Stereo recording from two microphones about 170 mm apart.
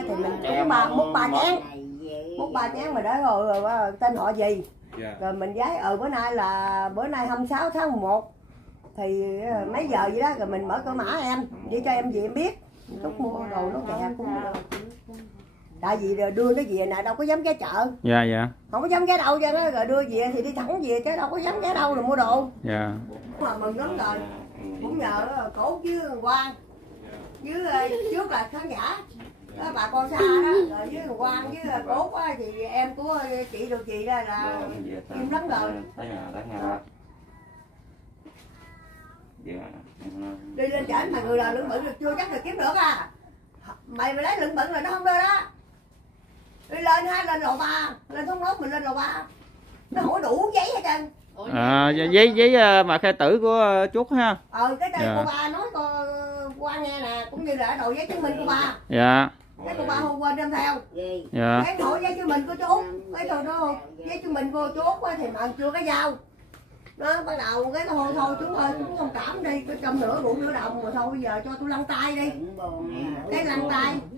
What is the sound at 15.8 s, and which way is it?
A woman's voice, 15° right (ahead or behind).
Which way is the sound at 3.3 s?
15° right (ahead or behind).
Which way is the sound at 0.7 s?
15° right (ahead or behind).